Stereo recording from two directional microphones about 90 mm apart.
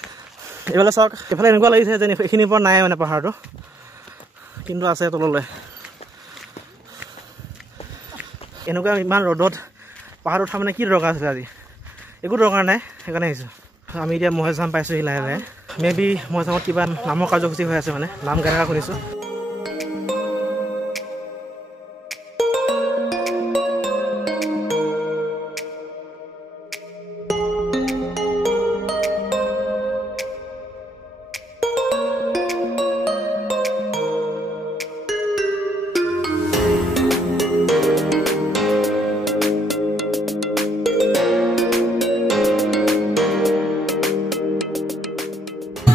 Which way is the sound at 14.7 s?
20° right (ahead or behind).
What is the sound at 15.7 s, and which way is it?
Speech, centre (ahead or behind).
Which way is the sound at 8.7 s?
20° right (ahead or behind).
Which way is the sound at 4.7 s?
40° right (ahead or behind).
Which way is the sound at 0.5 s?
30° right (ahead or behind).